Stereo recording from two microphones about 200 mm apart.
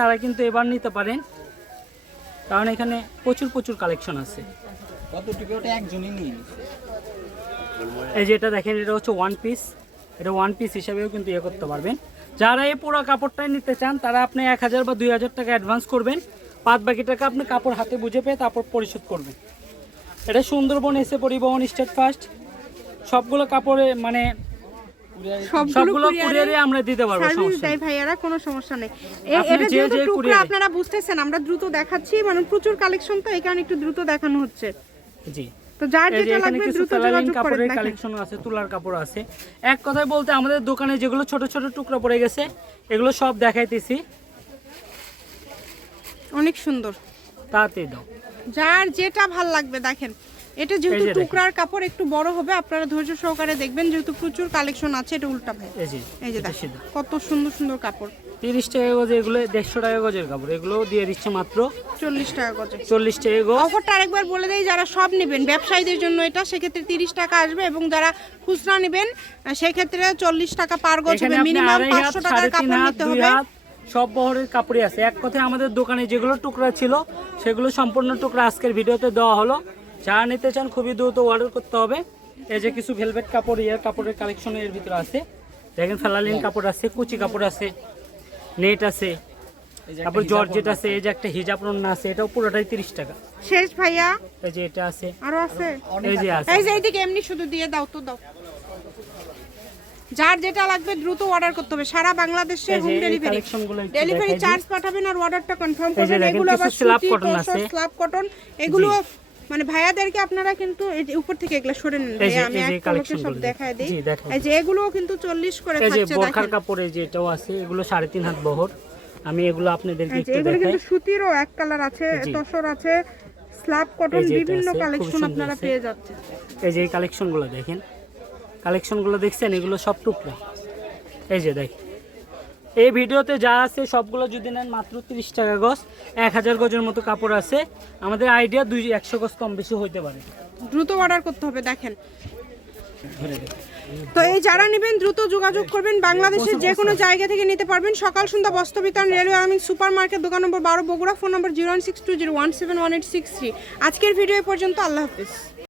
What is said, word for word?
তারা কিন্তু এবার নিতে পারেন, কারণ এখানে প্রচুর প্রচুর কালেকশন আছে। এই যে এটা দেখেন, এটা হচ্ছে ওয়ান পিস, এটা ওয়ান পিস হিসাবেও কিন্তু ইয়ে করতে পারবেন। যারা এই পুরো কাপড়টাই নিতে চান তারা আপনি এক হাজার বা দুই হাজার টাকা অ্যাডভান্স করবেন, বাদ বাকি টাকা আপনি কাপড় হাতে বুঝে পেয়ে তারপর পরিশোধ করবেন। এটা সুন্দরবন এসে পরিবহন স্টেট ফার্স্ট, সবগুলো কাপড়ে মানে সবগুলো কুরিয়ারে আমরা দিতে পারবো, সমস্যা নেই ভাইয়ারা, কোনো সমস্যা নেই। এটা যেহেতু টুকরা আপনারা বুঝতেছেন, আমরা দ্রুত দেখাচ্ছি, মানে প্রচুর কালেকশন তো এই কারণে একটু দ্রুত দেখানো হচ্ছে। জি, তো যার যেটা লাগবে দ্রুত যোগাযোগ করেন। কালেকশন আছে, তুলার কাপড় আছে। এক কথায় বলতে আমাদের দোকানে যেগুলো ছোট ছোট টুকরা পড়ে গেছে এগুলো সব দেখাইতেছি। অনেক সুন্দর, তাতে দাও যার যেটা ভাল লাগবে। দেখেন এটা যেহেতু টুকরার কাপড় একটু বড় হবে, আপনারা ধৈর্য সহকারে দেখবেন, যেহেতু প্রচুর কালেকশন আছে। এটা উল্টা ভাই, এই যে এই যে দেখেন কত সুন্দর সুন্দর কাপড়। তিরিশ টাকা গজ, এগুলো দেড়শো টাকা গজের কাপড়, এগুলো দিয়ে দিচ্ছে মাত্র চল্লিশ টাকা গজে। চল্লিশ টাকা গজ। অফারটা আরেকবার বলে দেই, যারা সব নেবেন ব্যবসায়ীদের জন্য এটা, সেক্ষেত্রে তিরিশ টাকা আসবে, এবং যারা খুচরা নেবেন সেক্ষেত্রে চল্লিশ টাকা পার গজ হবে। মিনিমাম পাঁচশো টাকার কাপড় নিতে হবে। সব বহরের কাপড়ই আছে। এক কথায় আমাদের দোকানে যেগুলো টুকরা ছিল সেগুলো সম্পূর্ণ টুকরা আজকের ভিডিওতে দেওয়া হলো। যারা নিতে চান খুবই দ্রুত অর্ডার করতে হবে। এই যে কিছু ভেলভেট কাপড়, ইয়ার কাপড়ের কালেকশন এর ভিতরে আছে। দেখেন ফেলালিন কাপড় আছে, কুচি কাপড় আছে, নেট আছে, তারপর জর্জেট আছে। এই যে একটা হিজাব রন্না আছে, এটাও পুরোটাই তিরিশ টাকা শেষ ভাইয়া। এই যে এটা আছে, আরো আছে, এই যে আছে। এই যে এইদিকে এমনি শুধু দিয়ে দাও তো দাও। যার যেটা লাগবে দ্রুত অর্ডার করতে হবে। সারা বাংলাদেশে হোম ডেলিভারি, ডেলিভারি চার্জ পাঠাবেন আর অর্ডারটা কনফার্ম করবেন। এগুলো আবার স্ল্যাব কটন আছে, স্ল্যাব কটন। এগুলো মানে ভাইয়াদেরকে আপনারা কিন্তু উপর থেকে এগুলা সরে নেন ভাইয়া, আমি এক কালেকশন সব দেখায় দেই। এই যে এগুলোও কিন্তু চল্লিশ করে থাকছে। এই যে বোরখার কাপড়ে যে এটাও আছে, এগুলো সাড়ে তিন হাত বহর। আমি এগুলো আপনাদেরকে একটু দেখাই। এগুলো কিন্তু সুতিরও এক কালার আছে, তসর আছে, স্ল্যাব কটন, বিভিন্ন কালেকশন আপনারা পেয়ে যাচ্ছেন। এই যে এই কালেকশনগুলো দেখেন, কালেকশনগুলো দেখছেন, এগুলো সব টুকরা। এই যে দেখেন, এই ভিডিওতে যা আছে সবগুলো যদি নেন মাত্র তিরিশ টাকা গজ। এক হাজার গজের মতো কাপড় আছে। আমাদের আইডিয়া দুই একশো গজ কম বেশি হইতে পারে, দ্রুত অর্ডার করতে হবে। দেখেন তো এই যারা নেবেন দ্রুত যোগাযোগ করবেন। বাংলাদেশের যে কোনো জায়গা থেকে নিতে পারবেন। সকাল সন্ধ্যা বস্ত্র বিতান, রেলওয়ে আর্মিং সুপার মার্কেট, দোকান নম্বর বারো, Bogura. Phone number zero one six two zero one seven one eight six three. আজকের ভিডিও পর্যন্ত, আল্লাহ হাফিজ।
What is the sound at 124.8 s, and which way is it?
Speech, 5° left (ahead or behind).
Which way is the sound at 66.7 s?
5° right (ahead or behind).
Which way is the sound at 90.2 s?
10° right (ahead or behind).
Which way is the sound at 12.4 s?
Centre (ahead or behind).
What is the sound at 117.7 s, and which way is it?
Speech, 5° left (ahead or behind).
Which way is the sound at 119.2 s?
5° left (ahead or behind).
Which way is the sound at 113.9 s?
15° right (ahead or behind).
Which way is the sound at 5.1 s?
40° right (ahead or behind).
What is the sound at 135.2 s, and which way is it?
Speech, 20° left (ahead or behind).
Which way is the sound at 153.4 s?
5° left (ahead or behind).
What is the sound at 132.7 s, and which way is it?
Speech, 5° right (ahead or behind).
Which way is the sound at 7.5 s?
40° right (ahead or behind).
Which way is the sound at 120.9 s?
10° left (ahead or behind).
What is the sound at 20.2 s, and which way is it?
Speech, centre (ahead or behind).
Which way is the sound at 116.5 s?
15° left (ahead or behind).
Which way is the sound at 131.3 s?
5° right (ahead or behind).